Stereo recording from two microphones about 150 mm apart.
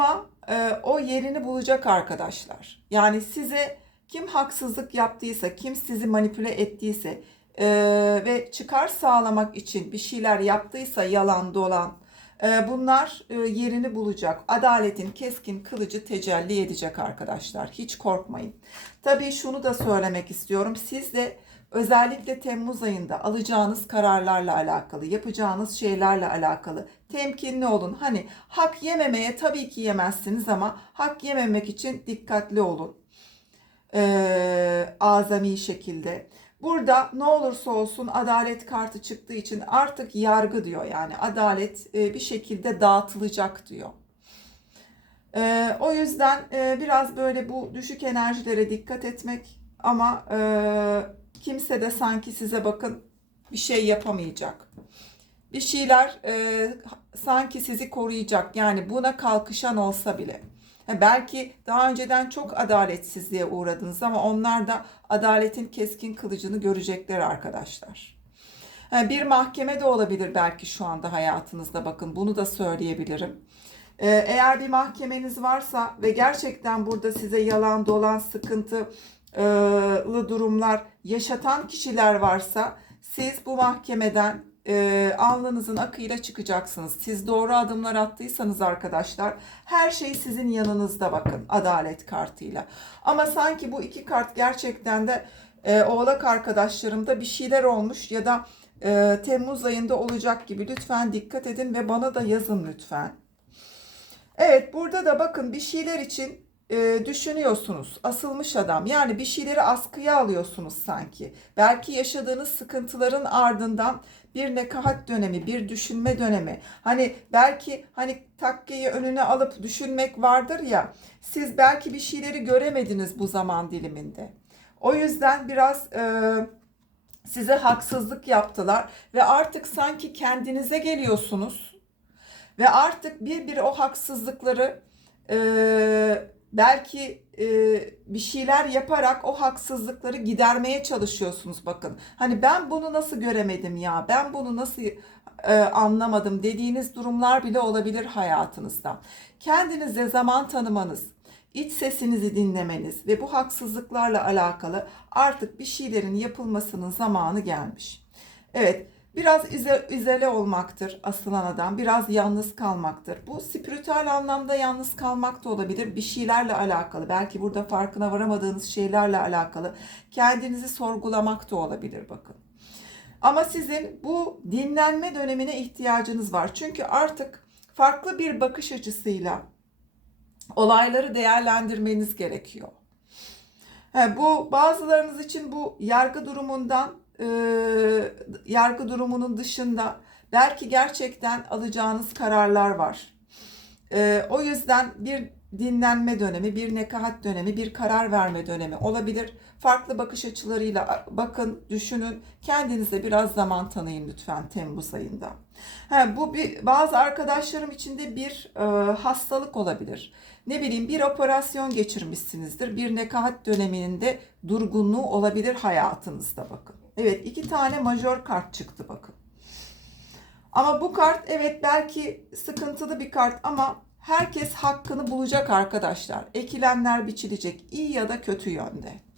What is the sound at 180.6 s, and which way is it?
Speech, 35° right (ahead or behind).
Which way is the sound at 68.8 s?
35° right (ahead or behind).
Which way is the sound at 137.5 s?
30° right (ahead or behind).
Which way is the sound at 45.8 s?
25° right (ahead or behind).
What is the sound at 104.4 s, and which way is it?
A woman's voice, 25° right (ahead or behind).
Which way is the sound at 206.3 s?
25° right (ahead or behind).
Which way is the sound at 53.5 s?
40° right (ahead or behind).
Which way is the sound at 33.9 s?
30° right (ahead or behind).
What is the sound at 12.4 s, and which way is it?
Speech, 25° right (ahead or behind).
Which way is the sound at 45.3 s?
30° right (ahead or behind).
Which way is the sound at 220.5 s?
20° right (ahead or behind).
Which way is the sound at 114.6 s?
35° right (ahead or behind).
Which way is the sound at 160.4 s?
35° right (ahead or behind).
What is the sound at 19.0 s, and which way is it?
A woman's voice, 25° right (ahead or behind).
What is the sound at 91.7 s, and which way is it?
A woman's voice, 30° right (ahead or behind).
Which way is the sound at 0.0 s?
30° right (ahead or behind).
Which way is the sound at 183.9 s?
25° right (ahead or behind).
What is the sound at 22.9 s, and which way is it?
Speech, 35° right (ahead or behind).